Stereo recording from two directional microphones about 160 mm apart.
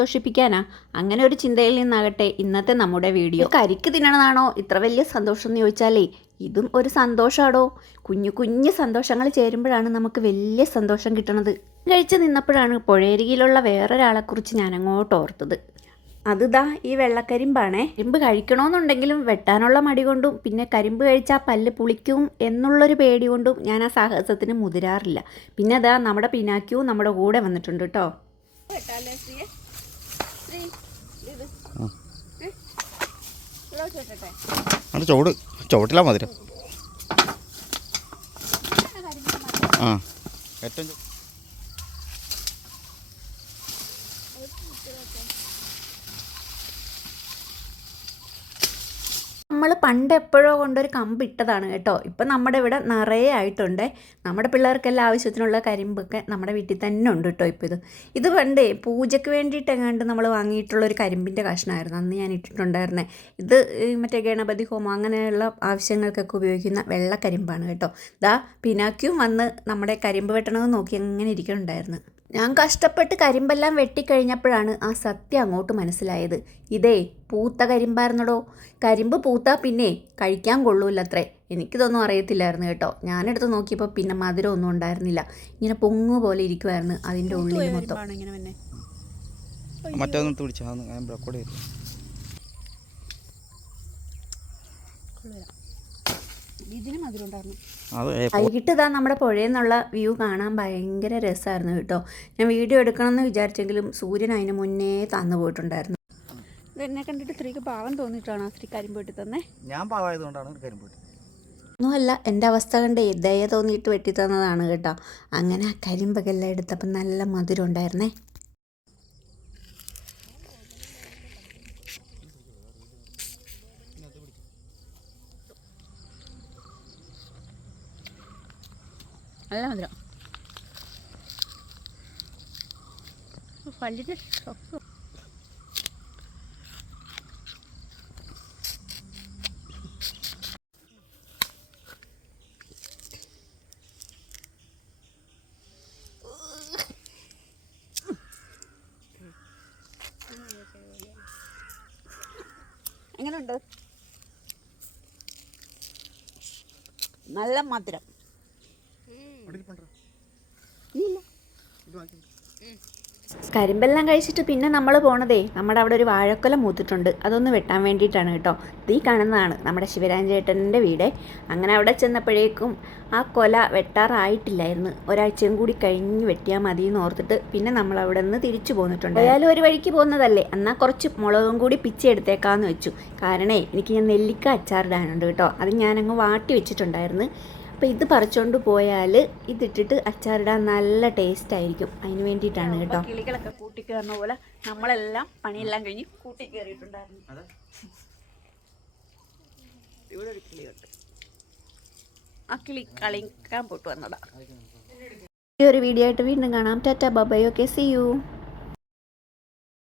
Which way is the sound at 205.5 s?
20° left (ahead or behind).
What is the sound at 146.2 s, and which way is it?
Cat, 25° right (ahead or behind).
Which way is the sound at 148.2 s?
10° left (ahead or behind).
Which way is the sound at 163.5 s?
15° left (ahead or behind).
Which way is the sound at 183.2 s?
20° left (ahead or behind).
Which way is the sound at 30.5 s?
75° right (ahead or behind).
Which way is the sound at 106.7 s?
5° right (ahead or behind).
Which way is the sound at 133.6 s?
15° right (ahead or behind).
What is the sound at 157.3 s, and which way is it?
Speech, 25° right (ahead or behind).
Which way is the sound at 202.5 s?
10° left (ahead or behind).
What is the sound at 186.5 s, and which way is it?
A woman's voice, 20° left (ahead or behind).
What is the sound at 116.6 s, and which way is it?
A woman's voice, 15° left (ahead or behind).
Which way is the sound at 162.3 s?
15° right (ahead or behind).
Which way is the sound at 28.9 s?
70° right (ahead or behind).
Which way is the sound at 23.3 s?
25° left (ahead or behind).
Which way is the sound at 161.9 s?
Centre (ahead or behind).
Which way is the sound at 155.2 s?
60° left (ahead or behind).